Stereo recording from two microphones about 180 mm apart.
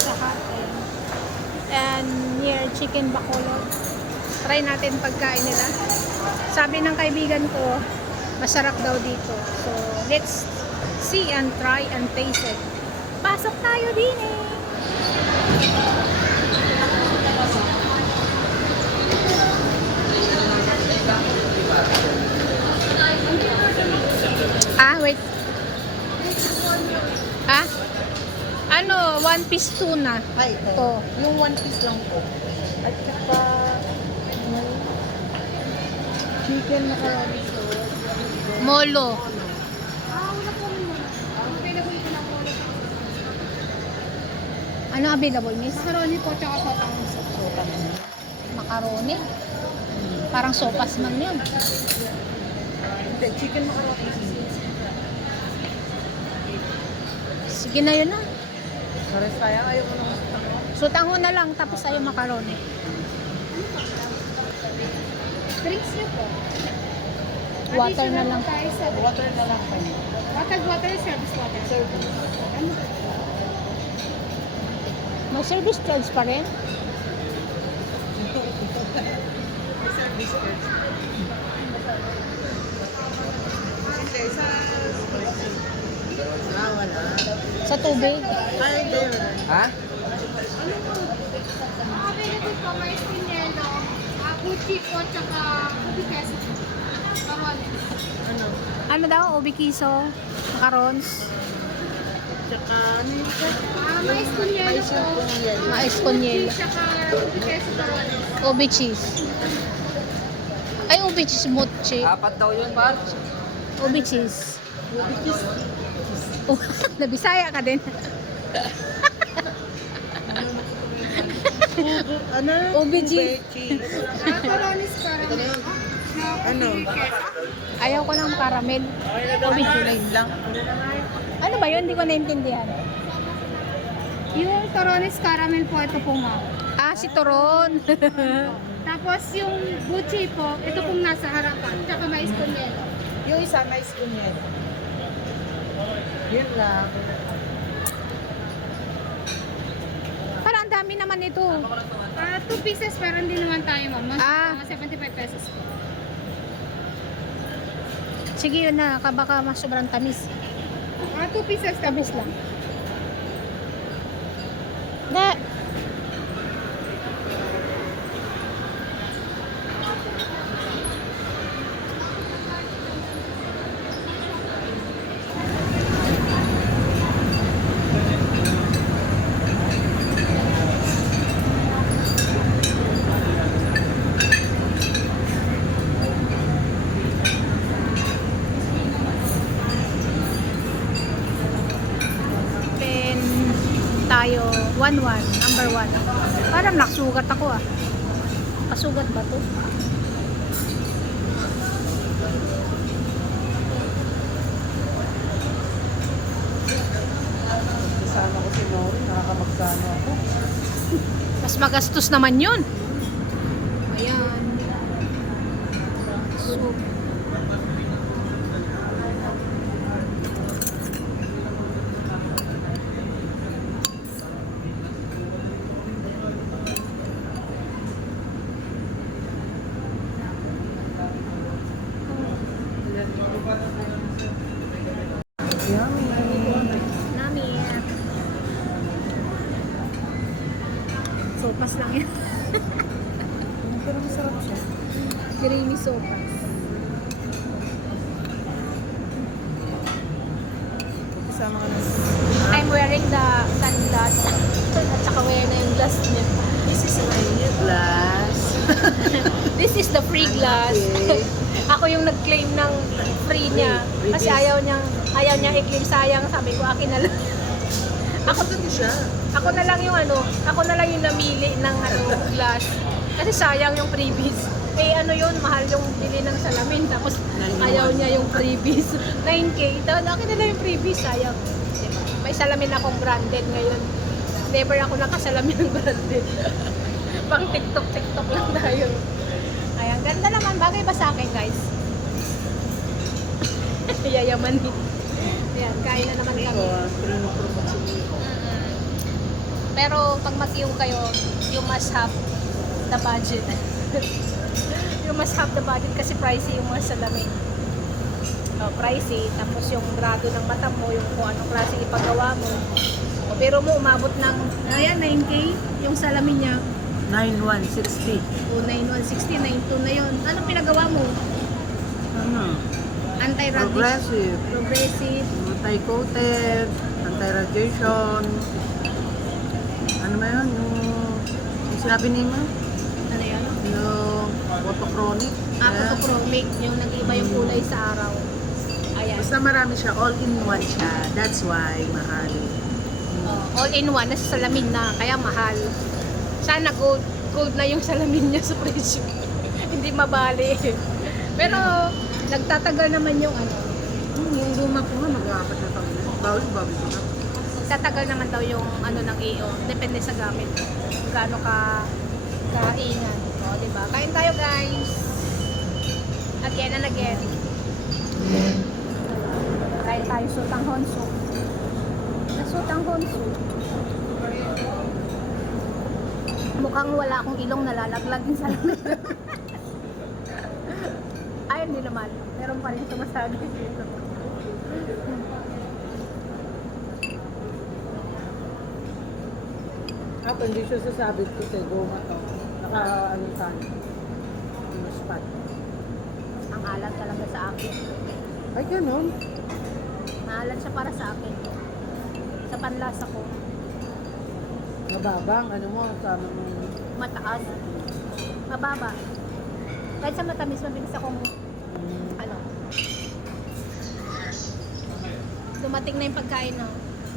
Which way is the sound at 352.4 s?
10° right (ahead or behind).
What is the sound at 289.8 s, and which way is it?
Speech, 15° right (ahead or behind).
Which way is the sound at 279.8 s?
5° right (ahead or behind).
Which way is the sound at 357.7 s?
5° right (ahead or behind).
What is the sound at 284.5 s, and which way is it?
Speech, 10° right (ahead or behind).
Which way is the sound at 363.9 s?
15° right (ahead or behind).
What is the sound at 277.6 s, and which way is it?
Speech, 25° right (ahead or behind).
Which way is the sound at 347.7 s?
5° right (ahead or behind).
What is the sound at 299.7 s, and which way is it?
Speech, centre (ahead or behind).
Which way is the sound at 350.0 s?
Centre (ahead or behind).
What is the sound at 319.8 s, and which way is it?
Speech, 50° right (ahead or behind).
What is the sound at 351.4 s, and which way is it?
Speech, 5° left (ahead or behind).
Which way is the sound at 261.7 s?
10° right (ahead or behind).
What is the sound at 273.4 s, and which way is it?
A woman's voice, 5° right (ahead or behind).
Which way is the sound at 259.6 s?
5° right (ahead or behind).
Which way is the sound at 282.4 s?
5° right (ahead or behind).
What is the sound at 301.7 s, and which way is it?
Speech, 5° right (ahead or behind).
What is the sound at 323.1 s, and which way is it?
Speech, 45° right (ahead or behind).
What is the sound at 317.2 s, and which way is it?
Speech, 10° left (ahead or behind).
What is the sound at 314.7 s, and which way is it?
Speech, 40° right (ahead or behind).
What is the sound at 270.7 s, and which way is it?
A woman's voice, 10° right (ahead or behind).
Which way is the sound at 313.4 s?
15° right (ahead or behind).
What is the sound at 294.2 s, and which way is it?
Speech, 10° right (ahead or behind).